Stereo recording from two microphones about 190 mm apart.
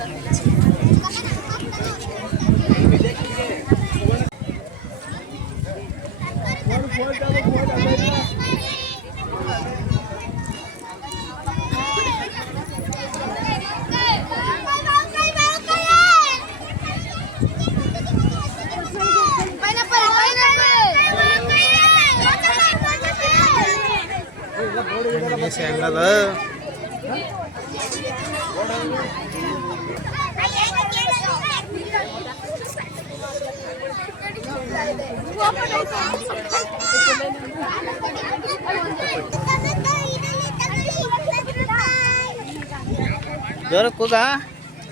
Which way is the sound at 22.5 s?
55° left (ahead or behind).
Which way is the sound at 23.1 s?
35° left (ahead or behind).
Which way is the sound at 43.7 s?
10° left (ahead or behind).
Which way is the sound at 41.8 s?
45° left (ahead or behind).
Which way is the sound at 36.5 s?
10° left (ahead or behind).